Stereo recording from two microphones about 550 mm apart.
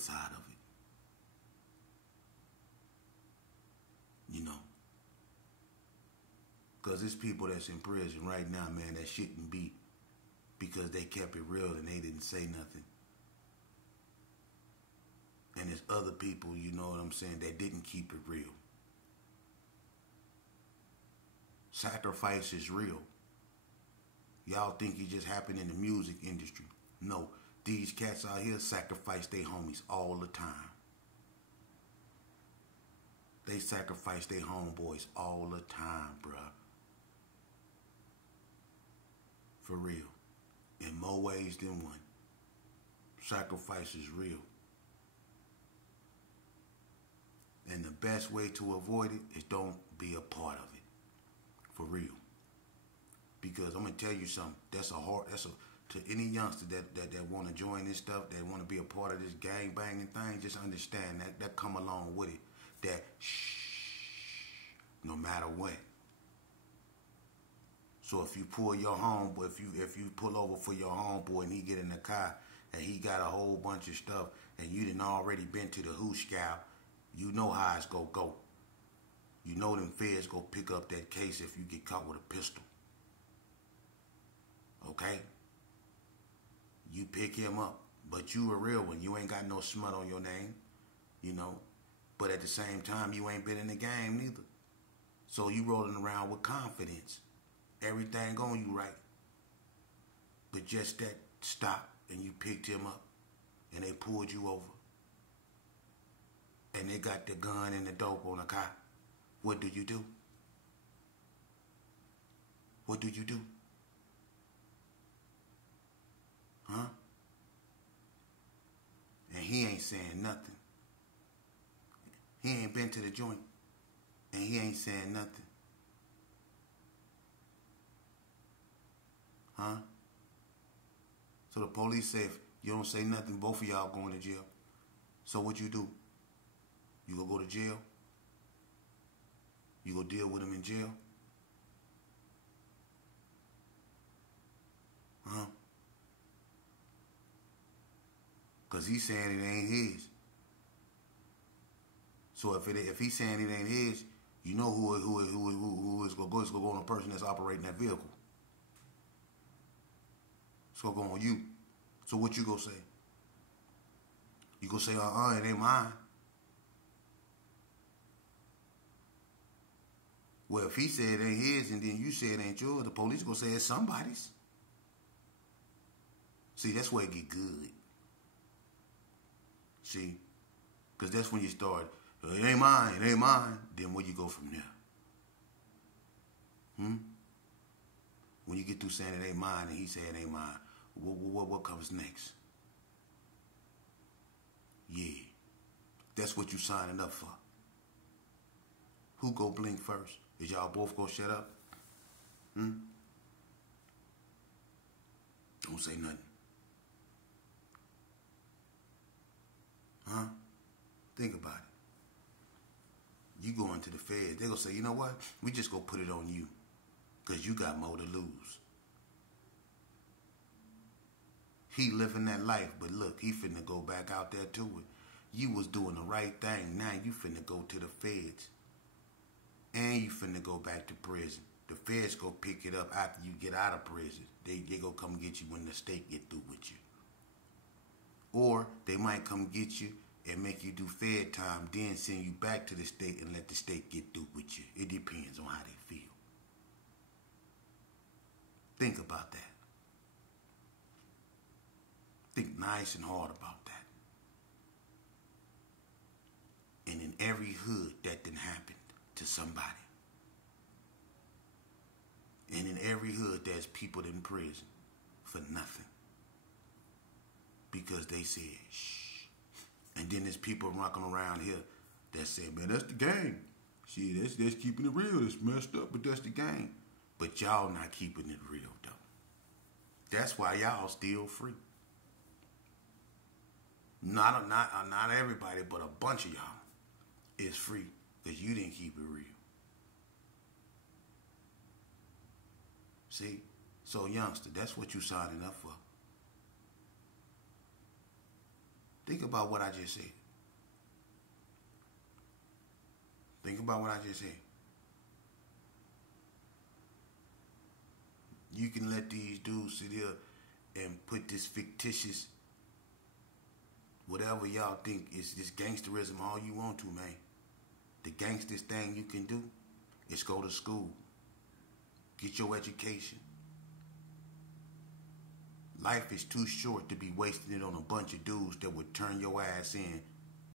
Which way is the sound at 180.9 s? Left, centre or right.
Left.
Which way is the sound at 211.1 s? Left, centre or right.
Left.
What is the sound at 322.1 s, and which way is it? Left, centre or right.
Speech, left.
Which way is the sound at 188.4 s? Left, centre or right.
Left.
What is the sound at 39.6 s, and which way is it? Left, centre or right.
Speech, left.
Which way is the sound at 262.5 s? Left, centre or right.
Left.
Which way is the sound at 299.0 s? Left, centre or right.
Left.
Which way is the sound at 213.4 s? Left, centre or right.
Left.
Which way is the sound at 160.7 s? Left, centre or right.
Left.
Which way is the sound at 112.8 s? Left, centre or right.
Left.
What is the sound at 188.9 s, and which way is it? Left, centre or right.
Speech, left.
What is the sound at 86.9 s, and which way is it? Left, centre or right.
Speech, left.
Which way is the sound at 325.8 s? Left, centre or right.
Left.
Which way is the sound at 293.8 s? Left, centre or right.
Left.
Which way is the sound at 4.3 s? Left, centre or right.
Left.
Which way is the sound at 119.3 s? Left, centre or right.
Left.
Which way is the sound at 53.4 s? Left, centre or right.
Left.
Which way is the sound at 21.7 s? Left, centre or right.
Left.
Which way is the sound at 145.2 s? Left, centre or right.
Left.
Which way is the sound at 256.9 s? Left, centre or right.
Left.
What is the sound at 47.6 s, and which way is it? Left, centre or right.
Speech, left.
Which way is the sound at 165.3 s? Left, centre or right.
Left.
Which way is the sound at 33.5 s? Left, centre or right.
Left.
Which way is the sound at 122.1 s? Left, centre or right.
Left.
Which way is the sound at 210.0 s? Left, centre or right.
Left.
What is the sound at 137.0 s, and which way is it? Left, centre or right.
Speech, left.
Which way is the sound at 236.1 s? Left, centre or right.
Left.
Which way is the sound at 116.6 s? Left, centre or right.
Left.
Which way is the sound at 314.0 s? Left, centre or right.
Left.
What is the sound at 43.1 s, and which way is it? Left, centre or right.
Speech, left.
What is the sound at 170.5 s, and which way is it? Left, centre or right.
A man's voice, left.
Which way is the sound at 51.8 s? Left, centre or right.
Left.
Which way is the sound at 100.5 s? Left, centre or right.
Left.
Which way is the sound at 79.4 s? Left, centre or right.
Left.